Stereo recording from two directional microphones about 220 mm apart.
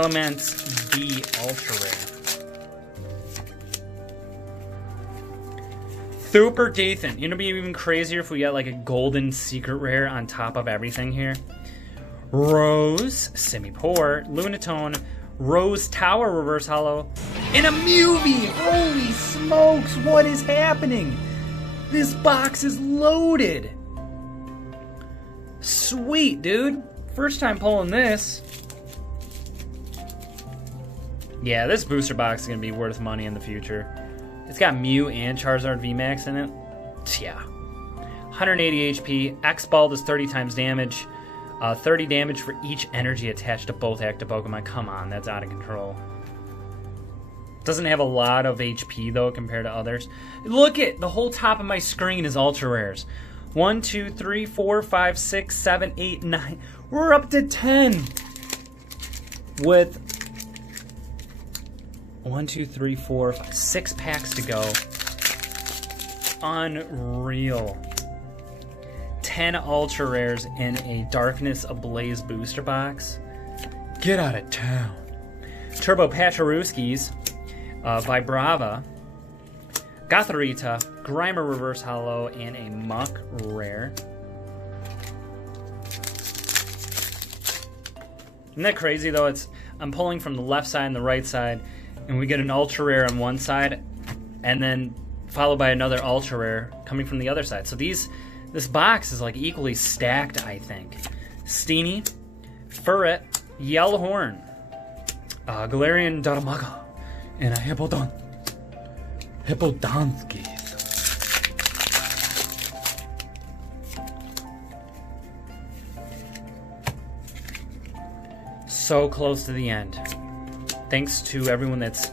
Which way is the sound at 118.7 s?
5° left (ahead or behind).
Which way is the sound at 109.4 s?
20° right (ahead or behind).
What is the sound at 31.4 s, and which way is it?
Speech, 5° left (ahead or behind).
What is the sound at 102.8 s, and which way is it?
Speech, 5° left (ahead or behind).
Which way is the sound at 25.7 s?
5° left (ahead or behind).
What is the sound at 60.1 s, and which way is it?
Scissors, 10° right (ahead or behind).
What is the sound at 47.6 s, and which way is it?
Speech, 10° left (ahead or behind).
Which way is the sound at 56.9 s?
5° right (ahead or behind).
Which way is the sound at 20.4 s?
10° left (ahead or behind).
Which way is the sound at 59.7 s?
25° right (ahead or behind).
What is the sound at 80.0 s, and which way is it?
Speech, 5° left (ahead or behind).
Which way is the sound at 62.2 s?
25° right (ahead or behind).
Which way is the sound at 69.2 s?
Centre (ahead or behind).